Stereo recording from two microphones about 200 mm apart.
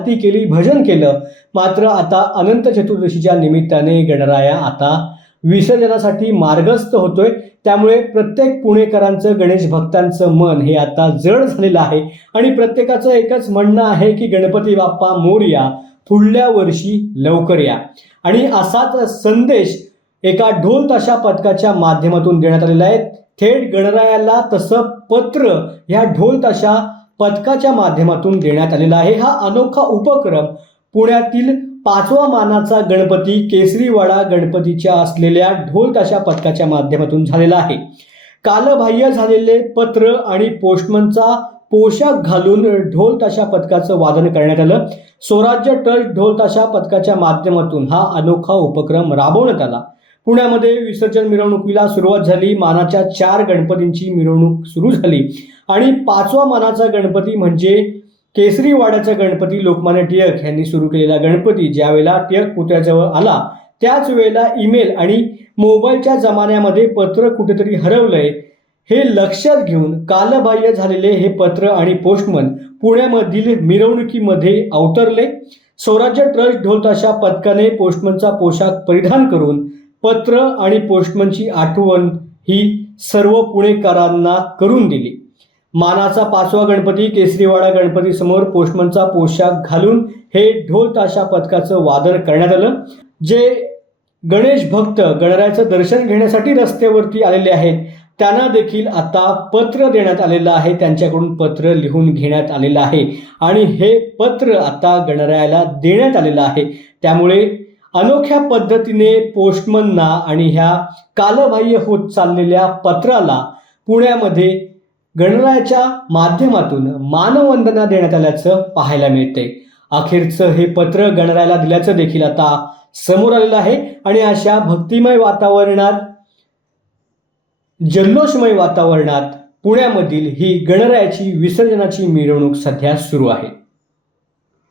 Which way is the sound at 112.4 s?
20° right (ahead or behind).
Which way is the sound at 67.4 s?
25° right (ahead or behind).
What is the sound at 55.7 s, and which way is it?
Speech, 25° right (ahead or behind).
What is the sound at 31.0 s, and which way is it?
Speech, 20° right (ahead or behind).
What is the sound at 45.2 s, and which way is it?
Speech, 25° right (ahead or behind).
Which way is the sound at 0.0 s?
20° right (ahead or behind).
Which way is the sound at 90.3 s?
25° right (ahead or behind).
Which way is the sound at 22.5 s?
20° right (ahead or behind).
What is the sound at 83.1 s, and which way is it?
Speech, 25° right (ahead or behind).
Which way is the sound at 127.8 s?
20° right (ahead or behind).